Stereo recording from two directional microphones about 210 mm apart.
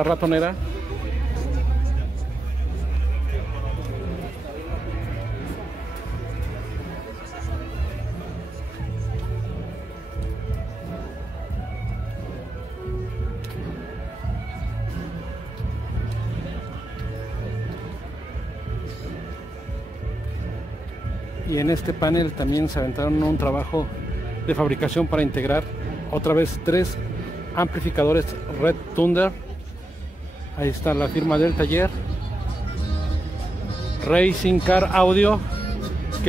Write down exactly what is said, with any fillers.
Ratonera. Y en este panel también se aventaron un trabajo de fabricación para integrar otra vez tres amplificadores Red Thunder. Ahí está la firma del taller, Racing Car Audio.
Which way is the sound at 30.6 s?
10° left (ahead or behind).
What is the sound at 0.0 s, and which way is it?
A man's voice, 5° right (ahead or behind).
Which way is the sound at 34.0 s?
5° left (ahead or behind).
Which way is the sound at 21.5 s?
15° left (ahead or behind).